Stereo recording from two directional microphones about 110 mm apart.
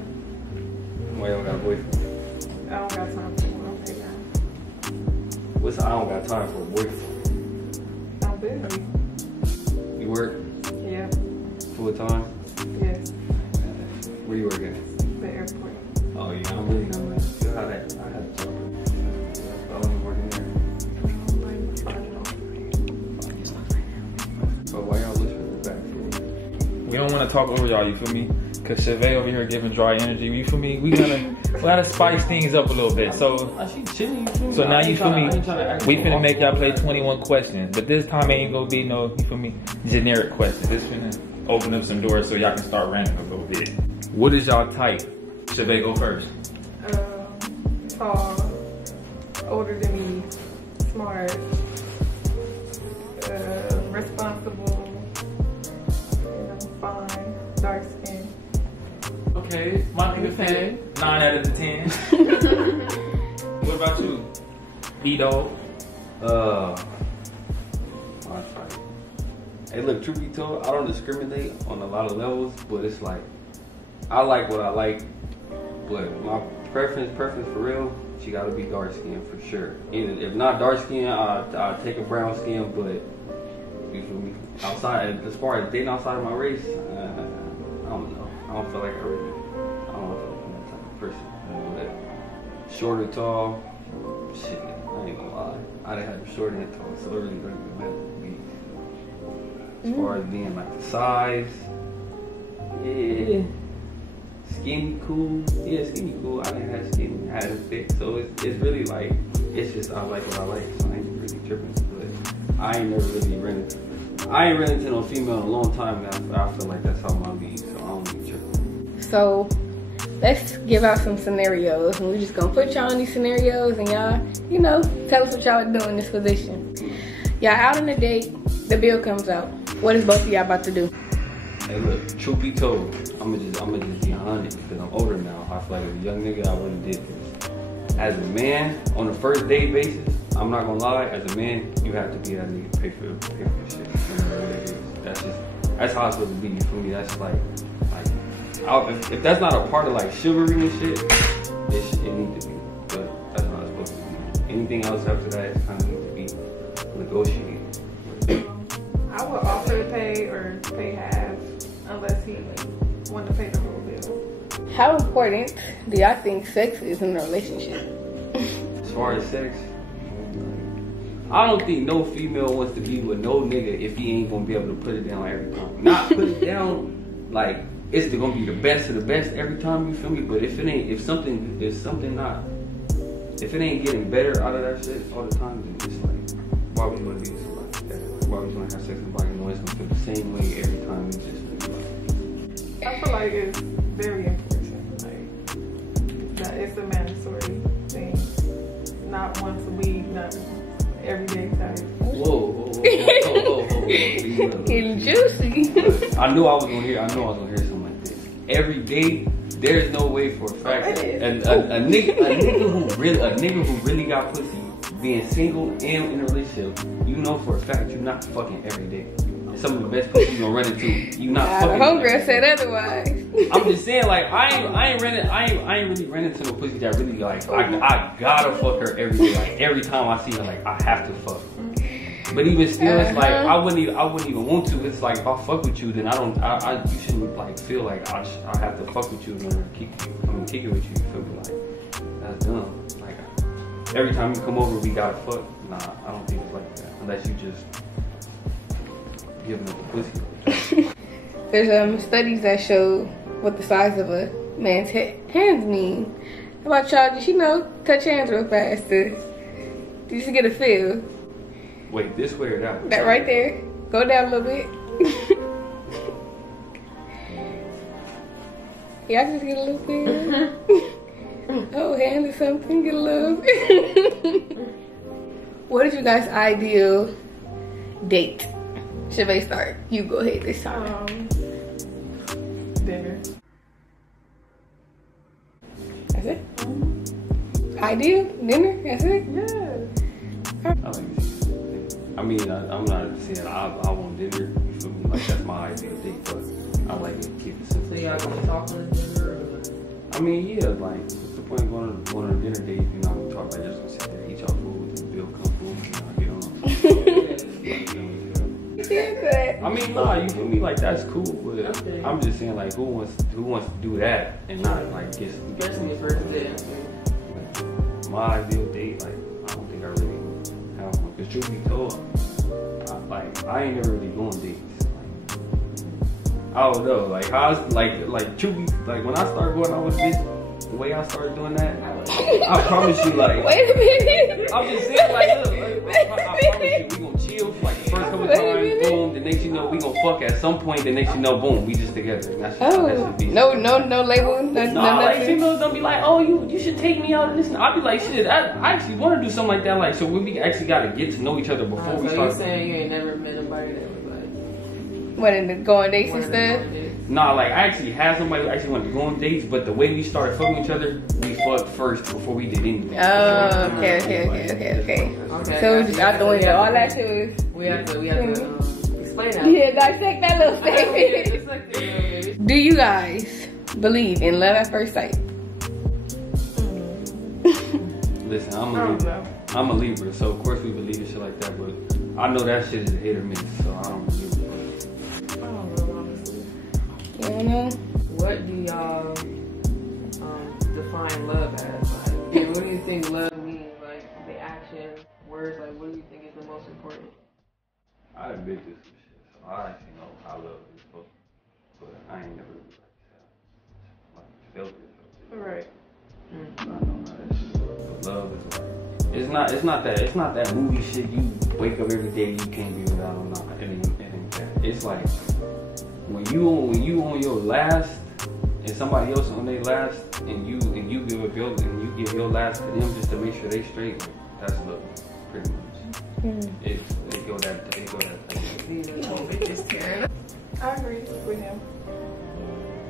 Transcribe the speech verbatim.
Why you don't got a boyfriend? I don't got time for one right now. What's I don't got time for a boyfriend? I'm busy. You work? Yeah. Full time? Yes. Where you work at? The airport. Oh yeah, I'm really know that. You know how that I had a job. I wasn't working there. But why y'all listening to the back? We don't want to talk over y'all, you feel me? Cause Chevette over here giving dry energy, you feel me? We gotta, we gotta spice things up a little bit. So, so now you feel me? We finna make y'all play twenty-one questions, but this time ain't gonna be no, you feel me? Generic questions. This finna open up some doors so y'all can start ranting a little bit. What is y'all type? Chevette, go first. Um, tall, older than me, smart, uh, responsible, you know, fine, dark skin. Okay, my nigga fan. Nine out of the ten. What about you? E-Dog? Uh, my type. Hey, look, truth be told, I don't discriminate on a lot of levels, but it's like, I like what I like, but my preference, preference for real, she gotta be dark skinned for sure. Even if not dark skin, I'll, I'll take a brown skin, but you feel me? Outside, as far as dating outside of my race, uh, I don't know. I don't feel like I really, I don't feel like I'm that type of person. But short or tall, shit, I ain't gonna lie. I done had short and tall, so it really doesn't matter to me. As far as being like the size, yeah. Skinny cool, yeah, skinny cool. I didn't have skinny, I had it thick, so it's, it's really like, it's just I like what I like, so I ain't really tripping. But I ain't never really ran into, I ain't ran into no female in a long time now. I feel like that's how my be, so I don't be tripping. So let's give out some scenarios, and we're just gonna put y'all in these scenarios, and y'all, you know, tell us what y'all do in this position. Y'all out on a date, the bill comes out. What is both of y'all about to do? Hey look, truth be told, I'm gonna just, I'm gonna just be honest because I'm older now. I feel like as a young nigga, I wouldn't did this. As a man, on a first date basis, I'm not gonna lie. As a man, you have to be that nigga to pay for, pay for shit. That's just, that's how it's supposed to be. For me, that's like, like, I'll, if, if that's not a part of like chivalry and shit, it, shit, it need to be. But that's not supposed to be. Anything else after that, it kind of needs to be negotiated. I would offer to pay or pay half. Unless he want to pay the whole bill. How important do y'all think sex is in a relationship? As far as sex, I don't think no female wants to be with no nigga if he ain't gonna be able to put it down every time. Not put it down like it's gonna be the best of the best every time, you feel me? But if it ain't, if something, if something not, if it ain't getting better out of that shit all the time, then it's like, why would you want to be with somebody like that? Why would you want to have sex with somebody you know it's gonna feel the same way every time? It's just I feel like it's very important. Like that it's a mandatory thing, not once a week, not every day type. Whoa, whoa, whoa, whoa, whoa, whoa, whoa. Getting juicy. I knew I was gonna hear. I know I was gonna hear something like this. Every day, there's no way for a fact. And a, a nigga, a nigga who really, a nigga who really got pussy, being single and in a relationship, you know for a fact you're not fucking. Right there. Some of the best places you gonna run into. You not nah, fucking. The homegirl said otherwise. I'm just saying, like, I ain't, I ain't running, I ain't, I ain't really running into no pussy that really like, I, I gotta fuck her every day. Like every time I see her, like I have to fuck. But even still, it's like I wouldn't even, I wouldn't even want to. It's like if I fuck with you, then I don't, I, I you shouldn't like feel like I, I have to fuck with you and kick, I mean, kick it with you. You feel me? Like that's dumb. Like every time you come over, we gotta fuck. Nah, I don't think it's like that unless you just giving up the pussy. There's um studies that show what the size of a man's hands mean. How about y'all? Did you know? Touch hands real fast to just to get a feel. Wait, this way or that way? That right there. Go down a little bit. Y'all just get a little feel. Oh, hand or something, get a little. What is your guys' ideal date? Shavay, start. You go ahead this time. Um, dinner. That's it? Mm-hmm. Ideal? Dinner? That's it? Yeah. I like it. I mean, I, I'm not saying I, I want dinner. You feel me? Like, that's my ideal date, but I like it. Keep it simple. So y'all gonna talk on the dinner? Or like? I mean, yeah, like, what's the point of going on, going on a dinner date if you're not gonna talk about it? Just gonna sit there, eat y'all food, and bill come food, and I get on. I mean, nah, you feel me? Like that's cool, but okay. I'm just saying, like, who wants who wants to do that and not like get especially first day. My ideal date, like, I don't think I really have one. Cause truth be told, I, like, I ain't never really going dates. Like, I don't know, like, how I was, like, like, truth be, like, when I started going out with this, the way I started doing that, I promise you, like, wait a minute. I'm just saying, like, look, like, I, I promise you, we gonna chill for like the first couple times, boom, the next you know, we gonna fuck at some point, the next you know, boom, we just together. That's just, oh, that should be no, no, no label, no, no, nah, like, females don't be like, oh, you you should take me out and this. I'll be like, shit, I, I actually want to do something like that, like, so we actually got to get to know each other before right, we so start. So you saying you ain't never met nobody that was like, what, in the go on dates and stuff? Nah, like, I actually had somebody who actually wanted to go on dates, but the way we started fucking each other, we fucked first before we did anything. Oh, okay, okay, okay, okay, okay. okay so we just out the window. All that shit was... We have to, we have to um, explain that. Yeah, dissect that little statement. Do you guys believe in love at first sight? Listen, I'm a Libra. I'm a Libra, so of course we believe in shit like that, but I know that shit is a hit or miss, so I don't believe it. You know? What do y'all um, define love as? Like, and what do you think love means? Like the action, words. Like, what do you think is the most important? I admit this some shit, so I actually know how love is supposed to, but I ain't never really like, like felt it. Right. Mm. I know how that shit works. But love is like, it's not, it's not that, it's not that movie shit. You wake up every day, you can't be without them. Not, it ain't, it ain't that. It's like. When you when you on your last and somebody else on their last and you and you give up your and you give your last to them just to make sure they straight, like, that's love, pretty much. Mm. It it go that it go that thing. I agree with him.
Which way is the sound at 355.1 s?
15° left (ahead or behind).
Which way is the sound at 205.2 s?
15° left (ahead or behind).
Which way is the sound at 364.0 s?
5° left (ahead or behind).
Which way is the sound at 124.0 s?
15° left (ahead or behind).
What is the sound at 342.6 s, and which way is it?
A woman's voice, 10° left (ahead or behind).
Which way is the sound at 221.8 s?
Centre (ahead or behind).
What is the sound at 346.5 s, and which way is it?
A woman's voice, 15° left (ahead or behind).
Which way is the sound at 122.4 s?
Centre (ahead or behind).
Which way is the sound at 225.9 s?
Centre (ahead or behind).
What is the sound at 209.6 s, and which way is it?
A man's voice, 15° left (ahead or behind).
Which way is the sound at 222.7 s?
15° left (ahead or behind).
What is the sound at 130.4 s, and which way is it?
Music, centre (ahead or behind).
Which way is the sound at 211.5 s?
15° left (ahead or behind).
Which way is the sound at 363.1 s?
10° left (ahead or behind).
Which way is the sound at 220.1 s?
10° left (ahead or behind).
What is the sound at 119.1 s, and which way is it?
Speech, 15° left (ahead or behind).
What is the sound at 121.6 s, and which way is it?
Speech, 15° left (ahead or behind).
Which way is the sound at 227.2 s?
15° left (ahead or behind).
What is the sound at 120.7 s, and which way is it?
Music, centre (ahead or behind).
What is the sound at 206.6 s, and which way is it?
A woman's voice, centre (ahead or behind).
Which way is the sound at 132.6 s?
10° left (ahead or behind).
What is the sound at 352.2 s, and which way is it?
A woman's voice, 15° left (ahead or behind).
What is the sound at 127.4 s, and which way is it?
Music, 5° left (ahead or behind).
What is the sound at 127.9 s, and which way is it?
Speech, 15° left (ahead or behind).